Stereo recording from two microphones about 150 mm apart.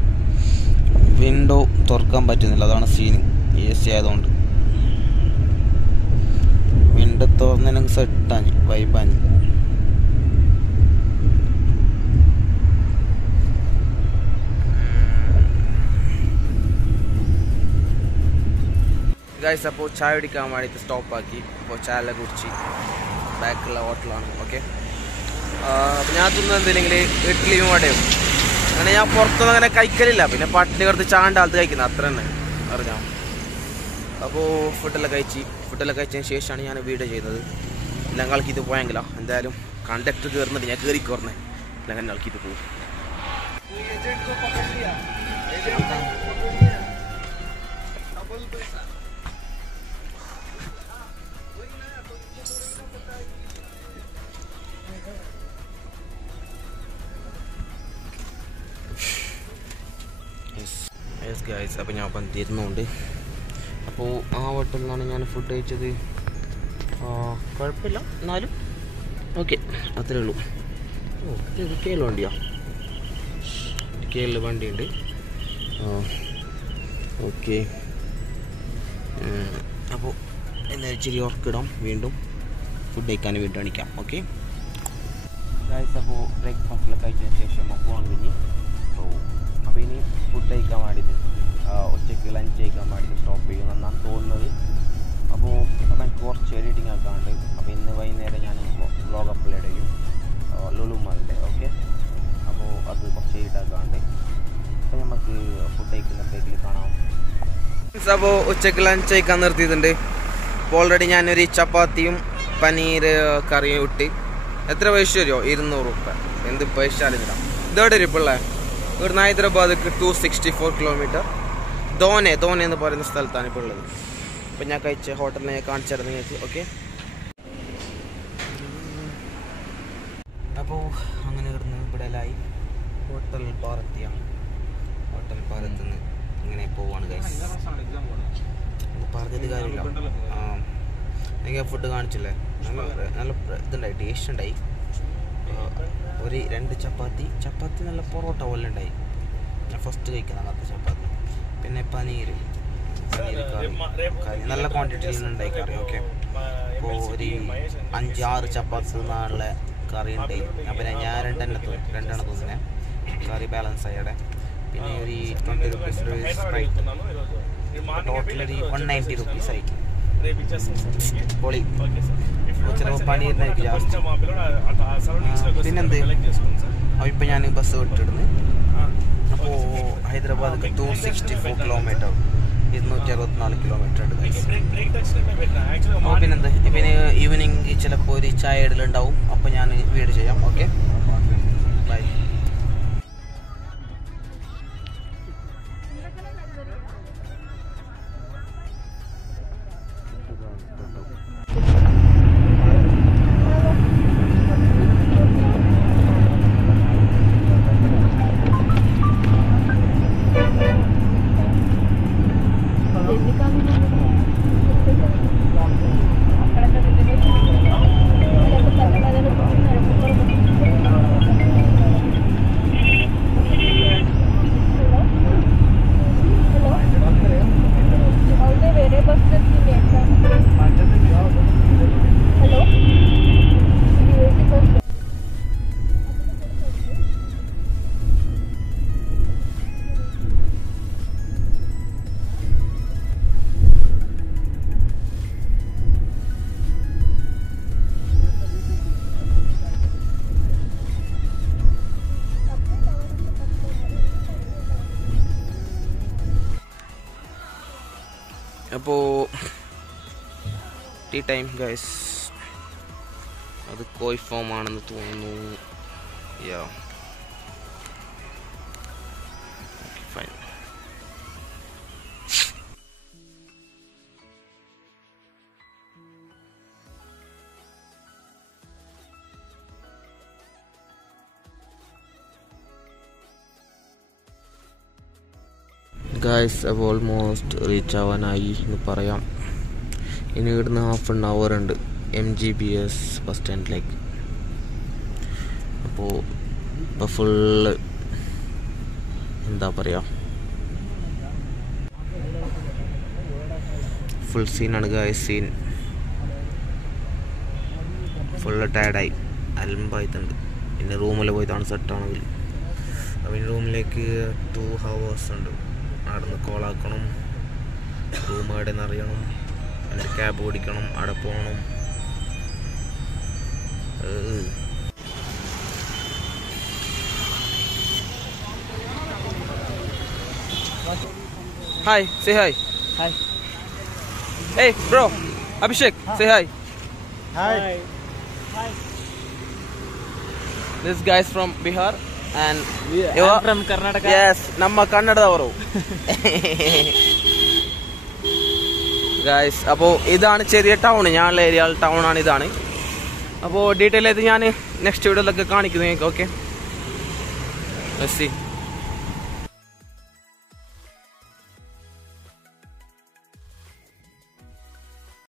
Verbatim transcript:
Window തുറക്കാൻ പറ്റുന്നില്ല, അതാണ് സീന്. എ സി ആയതുകൊണ്ട് വിൻഡോ തുറന്നെനിക്ക് സെറ്റാഞ്ഞ് വൈബാഞ്ഞ്. ഗൈസ്, അപ്പോൾ ചായ കുടിക്കാൻ വേണ്ടിയിട്ട് സ്റ്റോപ്പാക്കി. അപ്പോൾ ചായ കുടിച്ച് ബാക്കിലുള്ള ഹോട്ടലാണ്. ഓക്കെ, അപ്പോൾ ഞാൻ തിന്നത് എന്തില്ലെങ്കിൽ ഇഡ്ഡലിയും വടയും. അങ്ങനെ ഞാൻ പുറത്തൊന്നും അങ്ങനെ കഴിക്കലില്ല, പിന്നെ പട്ടിണി കിടത്ത് ചാണ്ടാലത്ത് കഴിക്കുന്നത് അത്ര തന്നെ അറിഞ്ഞാൽ. അപ്പോൾ ഫുഡെല്ലാം കഴിച്ച് ഫുഡെല്ലാം കഴിച്ചതിന് ശേഷമാണ് ഞാൻ വീഡിയോ ചെയ്യുന്നത്. ഇല്ല ഞങ്ങൾക്ക് ഇത് പോയെങ്കിലോ എന്തായാലും കണ്ടക്ടർ കയറുന്നത് ഞാൻ കയറി കയറണേ, ഇല്ല ഞങ്ങൾക്ക് ഇത് പോകും. യെസ് ഗൈസ്, അപ്പോൾ ഞാൻ അപ്പം തരുന്നുണ്ട്. അപ്പോൾ ആ ഹോട്ടലിൽ നിന്നാണ് ഞാൻ ഫുഡ് കഴിച്ചത്. കുഴപ്പമില്ല, എന്നാലും ഓക്കെ, അത്രേ ഉള്ളൂ. ഓ ഇത് കേരള വണ്ടിയാ, കേരള വണ്ടിയുണ്ട്. ഓക്കെ, അപ്പോൾ എന്നാൽ ഇച്ചിരി ഓർക്കിടാം, വീണ്ടും ഫുഡ് കഴിക്കാൻ വീണ്ടും അണിക്കാം. ഓക്കെ ഗൈസ്, അപ്പോൾ ബ്രേക്ക്ഫാസ്റ്റിലൊക്കെ കഴിച്ചതിന് ശേഷം പോകാൻ കഴിഞ്ഞ്. അപ്പോൾ അപ്പോൾ ഇനി ഫുഡ് കഴിക്കാൻ വേണ്ടിയിട്ട് ഉച്ചയ്ക്ക് ലഞ്ച് കഴിക്കാൻ വേണ്ടിയിട്ട് സ്റ്റോപ്പ് ചെയ്യുമെന്നാണ് തോന്നുന്നത്. അപ്പോൾ അപ്പം എനിക്ക് കുറച്ച് എഡിറ്റിംഗ് ആക്കാണ്ട്. അപ്പോൾ ഇന്ന് വൈകുന്നേരം ഞാൻ വ്ലോഗ് അപ്ലോഡ് ചെയ്യും ലുലു മാളിൻ്റെ. ഓക്കെ, അപ്പോൾ അത് കുറച്ച് എഡിറ്റ് ആക്കാണ്ട്. അപ്പോൾ നമുക്ക് ഫുഡ് കഴിക്കുന്ന ബ്രേക്കിൽ കാണാം. അപ്പോൾ ഉച്ചയ്ക്ക് ലഞ്ച് കഴിക്കാൻ നിർത്തിയിട്ടുണ്ട്. അപ്പോൾ ഓൾറെഡി ഞാനൊരു ചപ്പാത്തിയും പനീർ കറിയും ഇട്ട് എത്ര പൈസ വരുമോ? ഇരുന്നൂറ് റുപ്യ. എന്ത് പൈസ അറിഞ്ഞില്ല. ഇതോടെ ഒരു പിള്ളേ ഇവിടുന്ന് ഹൈദരാബാദിക്ക് ടു സിക്സ്റ്റി ഫോർ കിലോമീറ്റർ ധോനെ ധോനെ എന്ന് പറയുന്ന സ്ഥലത്താണ് ഇപ്പോൾ ഉള്ളത്. അപ്പം ഞാൻ കഴിച്ച ഹോട്ടലിനെ ഞാൻ കാണിച്ചു തരാം നിങ്ങൾക്ക്. ഓക്കെ, അപ്പോൾ അങ്ങനെ ഇവിടുന്ന് ഇവിടെ എല്ലായി ഹോട്ടൽ ഭാരതിയ ഹോട്ടൽ ഭാരത്തിൽ നിന്ന് ഇങ്ങനെ പോവാണ് ഗൈസ്. പറഞ്ഞത് കാര്യമില്ല, എനിക്ക് ഫുഡ് കാണിച്ചില്ലേ, നല്ല നല്ല ഇതുണ്ടായി, ടേസ്റ്റ് ഉണ്ടായി. ഒരു രണ്ട് ചപ്പാത്തി ചപ്പാത്തി നല്ല പൊറോട്ട പോലെ ഉണ്ടായി. ഞാൻ ഫസ്റ്റ് കഴിക്കുന്നത് അങ്ങനത്തെ ചപ്പാത്തി. പിന്നെ പനീർ പനീർ കറി കറി നല്ല ക്വാണ്ടിറ്റിയിൽ നിന്ന് ഉണ്ടായി കറി. ഓക്കെ, അപ്പോൾ ഒരു അഞ്ചാറ് ചപ്പാത്തി നിന്നുള്ള കറി ഉണ്ടായി. പിന്നെ ഞാൻ രണ്ടെണ്ണം രണ്ടെണ്ണം തോന്നുന്നേ കറി ബാലൻസ് ആയിടെ. പിന്നെ ഒരു ട്വൻറ്റി റുപ്പീസ് സ്പ്രൈറ്റ്, ടോട്ടൽ ഒരു വൺ നയൻറ്റി റുപ്പീസ് ആയി. പൊളി. ചിലപ്പോൾ പനീറിനായിരിക്കും ജാസ്തി. പിന്നെന്ത് ഇപ്പം ഞാൻ ബസ് വിട്ടിടുന്നു. അപ്പോൾ Hyderabad to sixty four kilometre ഇരുന്നൂറ്റി അറുപത്തിനാല് കിലോമീറ്റർ ഉണ്ട്. അപ്പോൾ പിന്നെന്ത് പിന്നെ ഈവനിങ് ചിലപ്പോൾ ഒരു ചായ ഇടലുണ്ടാവും. അപ്പോൾ ഞാൻ വീട് ചെയ്യാം. Okay, by. അപ്പോൾ ടീ ടൈം ഗൈസ്. അത് കോയ് ഫോം ആണെന്ന് തോന്നുന്നു. യാ ഫൈൻ. ഗൈസ് അപ്പോൾ ഓൾമോസ്റ്റ് റീച്ച് ആവാനായി എന്ന് പറയാം. ഇനി ഇവിടുന്ന് ഹാഫ് ആൻ അവർ ഉണ്ട് M G B S bus സ്റ്റാൻഡിലേക്ക്. അപ്പോൾ ഇപ്പോൾ ഫുള്ള് എന്താ പറയുക, ഫുൾ സീനാണ് ഗൈസ്. Scene full ടയർഡായി അലമ്പായിട്ടുണ്ട്. പിന്നെ റൂമിൽ പോയി താണ് സെറ്റാണെങ്കിൽ പിന്നെ റൂമിലേക്ക് ടു ഹവേഴ്സ് ഉണ്ട്. അവിടെ നിന്ന് കോളാക്കണം, റൂം എവിടെ നിന്ന് അറിയണം, എന്നിട്ട് ക്യാബ് ഓടിക്കണം, അവിടെ പോകണം. Hi, say hi. Hi. Hey bro, Abhishek, huh? Say hi. Hi. Hi. This guy is from Bihar and yeah, you are from Karnataka. Yes, namma Kannadavaru. Guys, appo idana cheriya town, njanle area town aanu idana. Appo detail edu njan next video like kaanikkunnu. Okay. Let's see.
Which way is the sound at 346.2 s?
10° left (ahead or behind).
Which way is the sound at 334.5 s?
5° right (ahead or behind).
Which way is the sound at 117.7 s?
Centre (ahead or behind).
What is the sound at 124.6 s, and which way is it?
Speech, 5° right (ahead or behind).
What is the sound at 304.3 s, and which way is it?
Speech, centre (ahead or behind).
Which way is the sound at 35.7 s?
Centre (ahead or behind).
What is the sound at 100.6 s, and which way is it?
Music, centre (ahead or behind).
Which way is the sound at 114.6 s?
5° left (ahead or behind).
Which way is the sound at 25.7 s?
15° right (ahead or behind).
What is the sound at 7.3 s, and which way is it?
Speech, 10° left (ahead or behind).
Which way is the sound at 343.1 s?
15° left (ahead or behind).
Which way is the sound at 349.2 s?
25° left (ahead or behind).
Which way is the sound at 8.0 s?
30° left (ahead or behind).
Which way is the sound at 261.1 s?
10° left (ahead or behind).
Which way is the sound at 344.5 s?
25° left (ahead or behind).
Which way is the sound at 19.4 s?
Centre (ahead or behind).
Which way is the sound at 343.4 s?
Centre (ahead or behind).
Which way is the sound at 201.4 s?
Centre (ahead or behind).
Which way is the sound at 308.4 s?
15° left (ahead or behind).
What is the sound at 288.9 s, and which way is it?
Speech, 20° left (ahead or behind).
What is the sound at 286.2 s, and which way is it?
Speech, 30° left (ahead or behind).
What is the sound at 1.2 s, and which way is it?
Speech, 40° left (ahead or behind).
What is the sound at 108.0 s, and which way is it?
Speech, centre (ahead or behind).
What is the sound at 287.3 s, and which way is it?
Speech, 45° left (ahead or behind).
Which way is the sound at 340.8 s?
Centre (ahead or behind).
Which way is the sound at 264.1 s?
5° left (ahead or behind).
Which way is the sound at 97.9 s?
Centre (ahead or behind).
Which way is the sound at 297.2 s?
30° left (ahead or behind).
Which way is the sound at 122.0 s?
5° left (ahead or behind).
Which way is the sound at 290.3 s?
20° left (ahead or behind).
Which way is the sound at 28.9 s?
Centre (ahead or behind).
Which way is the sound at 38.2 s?
5° right (ahead or behind).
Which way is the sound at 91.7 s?
Centre (ahead or behind).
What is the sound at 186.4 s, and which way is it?
Speech, 5° left (ahead or behind).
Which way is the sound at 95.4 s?
Centre (ahead or behind).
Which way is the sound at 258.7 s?
Centre (ahead or behind).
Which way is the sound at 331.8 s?
Centre (ahead or behind).